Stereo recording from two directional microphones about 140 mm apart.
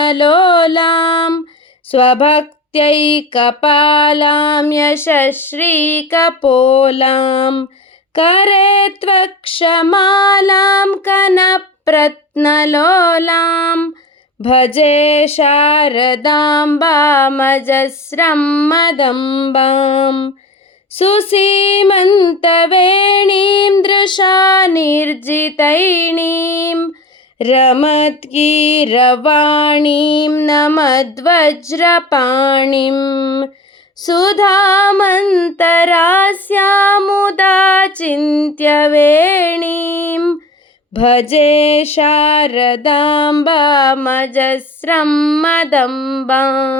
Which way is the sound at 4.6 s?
20° left (ahead or behind).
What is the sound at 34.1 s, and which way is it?
Female singing, 25° left (ahead or behind).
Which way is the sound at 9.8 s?
30° left (ahead or behind).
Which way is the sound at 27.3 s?
40° left (ahead or behind).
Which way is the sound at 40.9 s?
40° left (ahead or behind).